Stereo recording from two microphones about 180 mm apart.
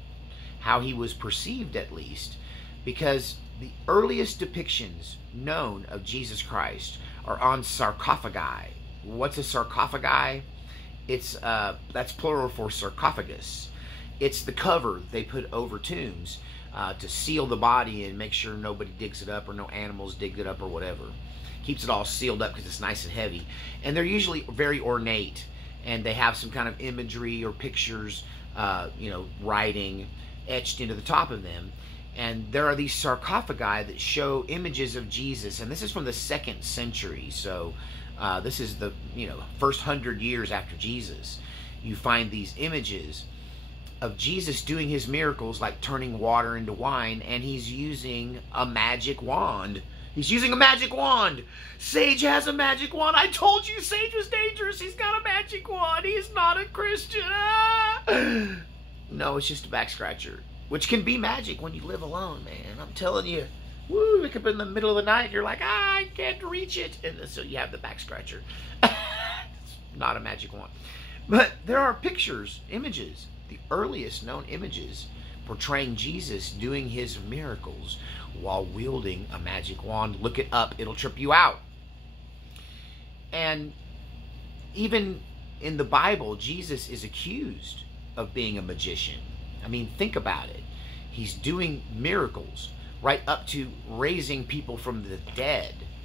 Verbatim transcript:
how he was perceived at least, because the earliest depictions known of Jesus Christ are on sarcophagi. What's a sarcophagi? It's uh, that's plural for sarcophagus. It's the cover they put over tombs uh, to seal the body and make sure nobody digs it up or no animals dig it up or whatever. Keeps it all sealed up because it's nice and heavy. And they're usually very ornate, and they have some kind of imagery or pictures, uh, you know, writing etched into the top of them. And there are these sarcophagi that show images of Jesus, and this is from the second century. So uh, this is the you know first hundred years after Jesus. You find these images of Jesus doing his miracles, like turning water into wine, and he's using a magic wand. He's using a magic wand. Sage has a magic wand. I told you Sage was dangerous. He's got a magic wand. He's not a Christian. Ah! No, it's just a back scratcher, which can be magic when you live alone, man. I'm telling you. Woo, you wake up in the middle of the night, you're like, ah, I can't reach it. And so you have the back scratcher. It's not a magic wand. But there are pictures, images, the earliest known images portraying Jesus doing his miracles while wielding a magic wand. Look it up. It'll trip you out. And even in the Bible, Jesus is accused of being a magician. I mean, think about it. He's doing miracles right up to raising people from the dead.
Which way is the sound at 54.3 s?
10° left (ahead or behind).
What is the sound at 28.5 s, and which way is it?
Speech, 10° left (ahead or behind).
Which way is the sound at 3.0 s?
5° left (ahead or behind).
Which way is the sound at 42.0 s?
15° left (ahead or behind).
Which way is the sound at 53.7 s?
5° right (ahead or behind).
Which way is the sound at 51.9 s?
Centre (ahead or behind).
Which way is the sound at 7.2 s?
5° left (ahead or behind).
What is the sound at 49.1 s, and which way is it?
Speech, 5° left (ahead or behind).